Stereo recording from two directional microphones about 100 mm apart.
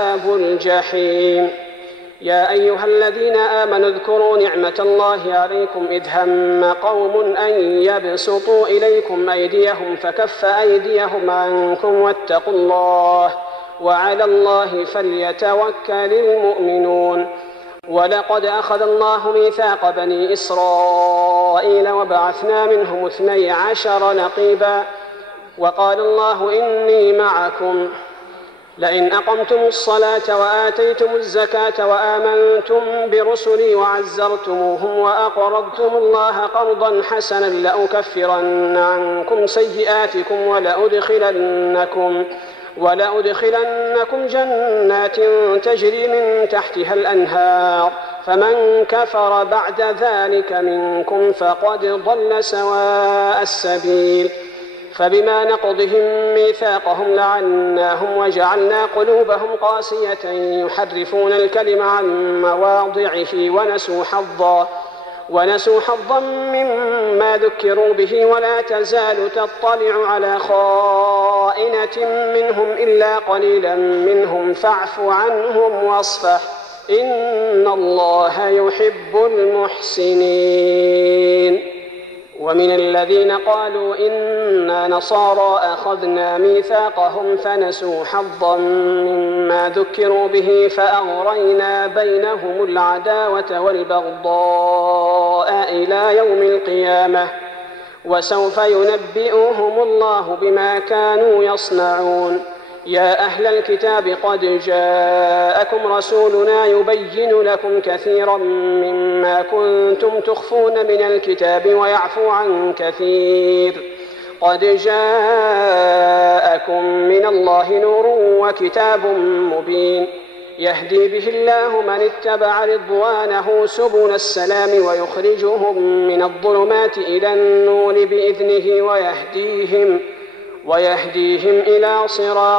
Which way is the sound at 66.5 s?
35° left (ahead or behind).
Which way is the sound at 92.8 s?
45° left (ahead or behind).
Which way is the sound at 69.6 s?
35° left (ahead or behind).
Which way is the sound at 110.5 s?
45° left (ahead or behind).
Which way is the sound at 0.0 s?
45° left (ahead or behind).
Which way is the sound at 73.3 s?
50° left (ahead or behind).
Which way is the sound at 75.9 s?
40° left (ahead or behind).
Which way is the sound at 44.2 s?
50° left (ahead or behind).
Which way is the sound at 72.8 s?
35° left (ahead or behind).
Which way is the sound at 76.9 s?
45° left (ahead or behind).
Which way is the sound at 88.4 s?
40° left (ahead or behind).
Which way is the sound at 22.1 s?
50° left (ahead or behind).